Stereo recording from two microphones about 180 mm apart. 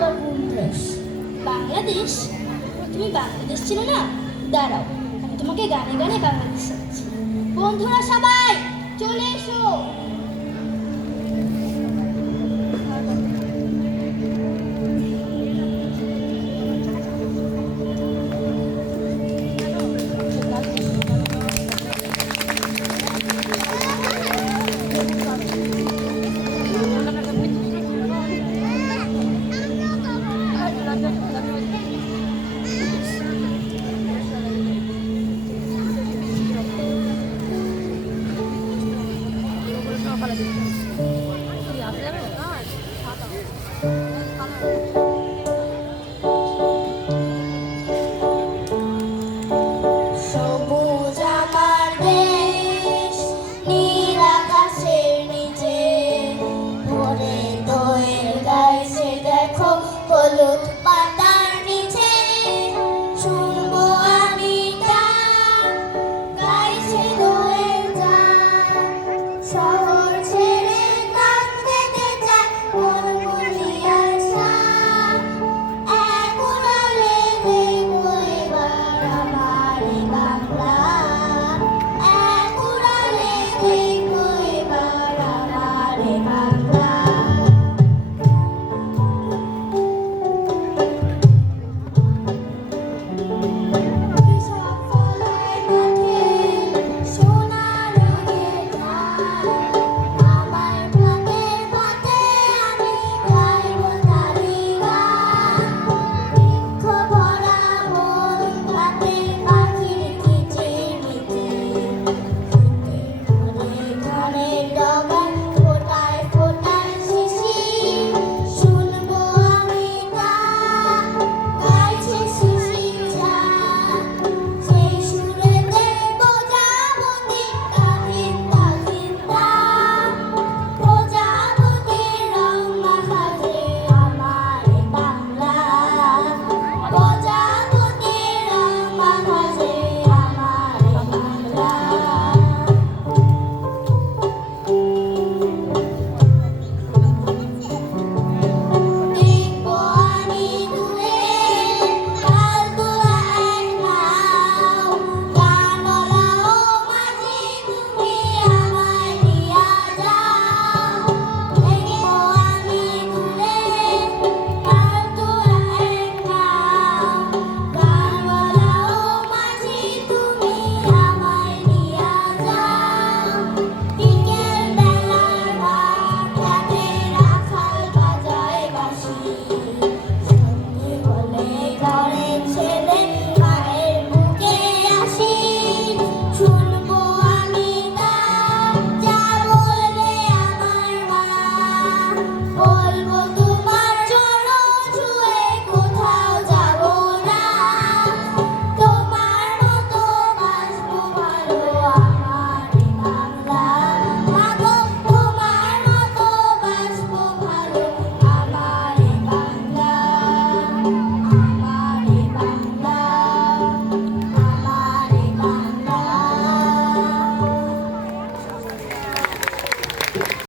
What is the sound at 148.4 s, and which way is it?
Music, 30° left (ahead or behind).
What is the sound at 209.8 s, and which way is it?
Music, 30° left (ahead or behind).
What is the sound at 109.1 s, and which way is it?
Music, 10° left (ahead or behind).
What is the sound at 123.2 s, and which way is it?
Music, 30° left (ahead or behind).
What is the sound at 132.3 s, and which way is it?
Music, 30° left (ahead or behind).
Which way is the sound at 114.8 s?
30° left (ahead or behind).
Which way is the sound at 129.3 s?
30° left (ahead or behind).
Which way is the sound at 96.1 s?
30° left (ahead or behind).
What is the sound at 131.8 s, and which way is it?
Music, 30° left (ahead or behind).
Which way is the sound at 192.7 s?
30° left (ahead or behind).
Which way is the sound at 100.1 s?
30° left (ahead or behind).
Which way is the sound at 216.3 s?
30° left (ahead or behind).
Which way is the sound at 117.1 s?
10° left (ahead or behind).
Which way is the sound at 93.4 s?
10° left (ahead or behind).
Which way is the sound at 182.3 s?
30° left (ahead or behind).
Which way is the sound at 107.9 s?
30° left (ahead or behind).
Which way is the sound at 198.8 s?
30° left (ahead or behind).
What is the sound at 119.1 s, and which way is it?
Music, 30° left (ahead or behind).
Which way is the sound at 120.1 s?
10° left (ahead or behind).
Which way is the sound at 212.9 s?
30° left (ahead or behind).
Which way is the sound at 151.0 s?
30° left (ahead or behind).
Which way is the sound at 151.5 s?
30° left (ahead or behind).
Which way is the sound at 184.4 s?
30° left (ahead or behind).